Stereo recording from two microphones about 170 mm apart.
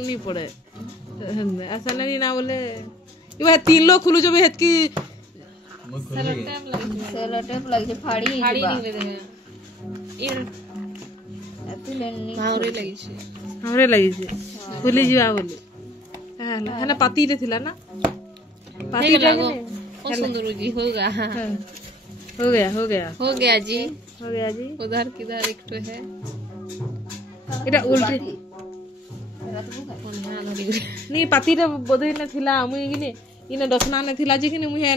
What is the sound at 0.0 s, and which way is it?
Speech, 25° left (ahead or behind).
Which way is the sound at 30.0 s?
70° right (ahead or behind).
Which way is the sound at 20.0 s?
80° right.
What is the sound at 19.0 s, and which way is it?
A woman's voice, 85° right.